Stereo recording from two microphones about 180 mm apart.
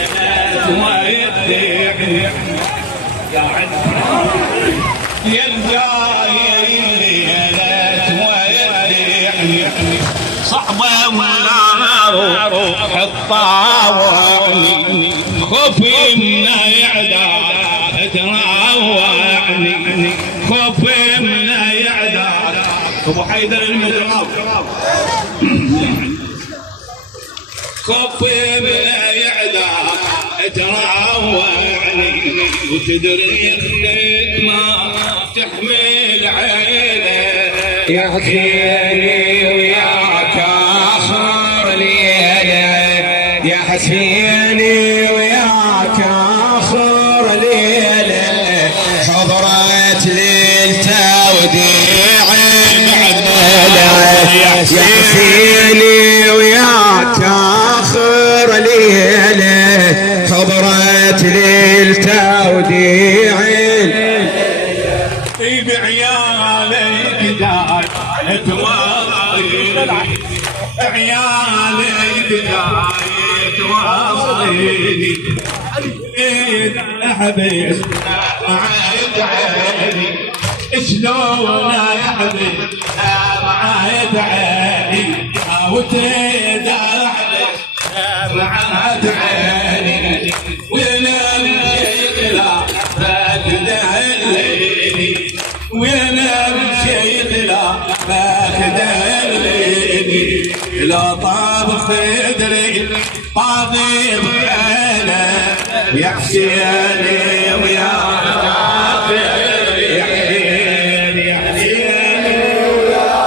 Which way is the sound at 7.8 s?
65° right (ahead or behind).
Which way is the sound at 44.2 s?
50° right (ahead or behind).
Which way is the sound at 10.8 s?
25° right (ahead or behind).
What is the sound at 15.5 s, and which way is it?
A man's voice, 35° left (ahead or behind).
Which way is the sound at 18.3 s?
40° left (ahead or behind).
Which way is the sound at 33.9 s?
65° left (ahead or behind).